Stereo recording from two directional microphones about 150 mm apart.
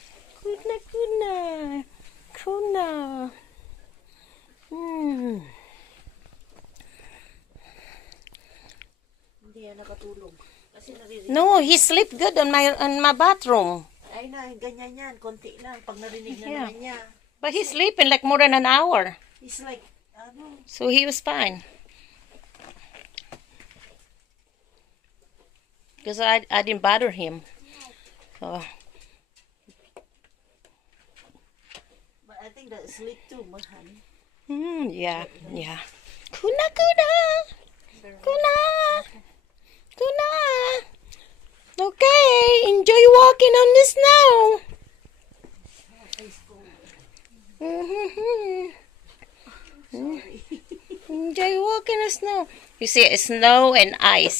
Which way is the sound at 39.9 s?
15° left (ahead or behind).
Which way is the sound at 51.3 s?
Centre (ahead or behind).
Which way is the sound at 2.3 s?
15° left (ahead or behind).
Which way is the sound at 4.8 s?
15° left (ahead or behind).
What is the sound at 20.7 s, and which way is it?
A woman's voice, 5° right (ahead or behind).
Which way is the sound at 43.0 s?
10° left (ahead or behind).